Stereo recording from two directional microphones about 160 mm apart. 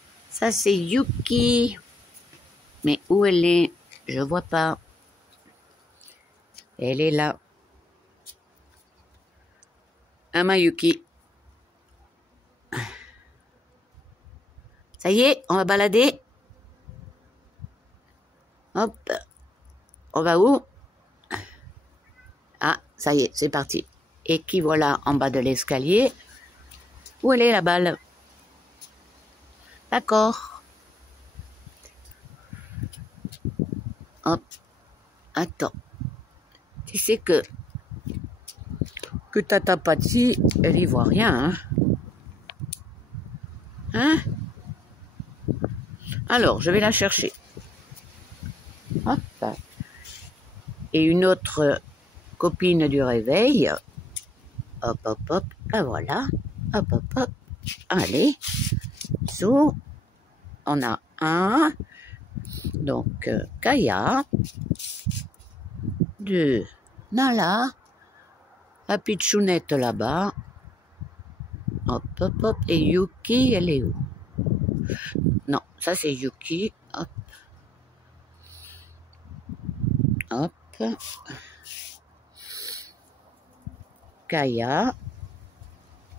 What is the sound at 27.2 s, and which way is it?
Speech, 15° right (ahead or behind).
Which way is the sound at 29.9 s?
Centre (ahead or behind).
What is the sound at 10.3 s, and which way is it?
Speech, 5° right (ahead or behind).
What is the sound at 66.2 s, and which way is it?
Speech, 10° right (ahead or behind).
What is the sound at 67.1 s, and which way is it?
Speech, 20° right (ahead or behind).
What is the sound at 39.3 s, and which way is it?
Speech, 15° right (ahead or behind).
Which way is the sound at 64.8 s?
90° left.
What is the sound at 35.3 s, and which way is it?
Speech, 5° right (ahead or behind).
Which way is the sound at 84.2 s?
15° right (ahead or behind).